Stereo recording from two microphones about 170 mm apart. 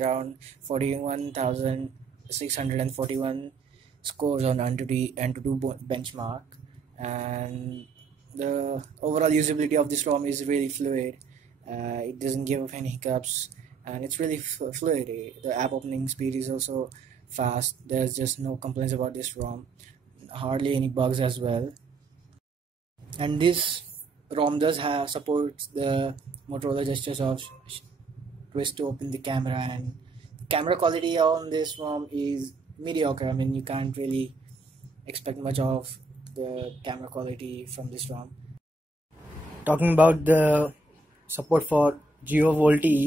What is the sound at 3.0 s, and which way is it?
Speech, 30° right (ahead or behind).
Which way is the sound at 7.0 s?
45° right (ahead or behind).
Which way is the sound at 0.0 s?
40° right (ahead or behind).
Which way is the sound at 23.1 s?
30° right (ahead or behind).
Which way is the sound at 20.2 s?
30° right (ahead or behind).